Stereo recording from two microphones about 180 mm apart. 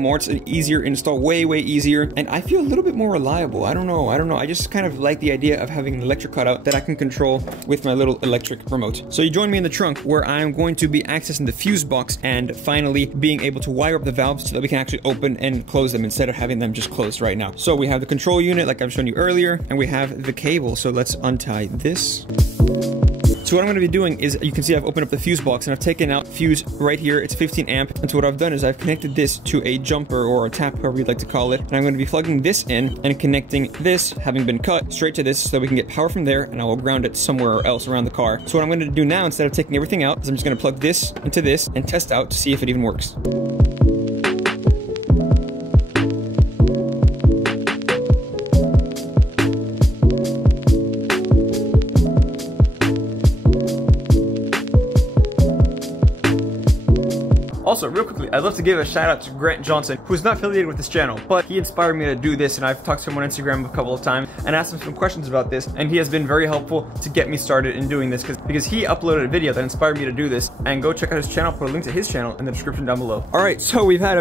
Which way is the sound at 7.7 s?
40° right (ahead or behind).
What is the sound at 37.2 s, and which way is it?
Speech, 40° right (ahead or behind).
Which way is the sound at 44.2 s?
Centre (ahead or behind).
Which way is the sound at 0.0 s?
45° right (ahead or behind).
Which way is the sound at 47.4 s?
Centre (ahead or behind).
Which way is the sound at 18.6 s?
45° right (ahead or behind).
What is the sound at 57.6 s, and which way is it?
Speech, 10° right (ahead or behind).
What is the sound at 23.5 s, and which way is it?
Speech, 55° right (ahead or behind).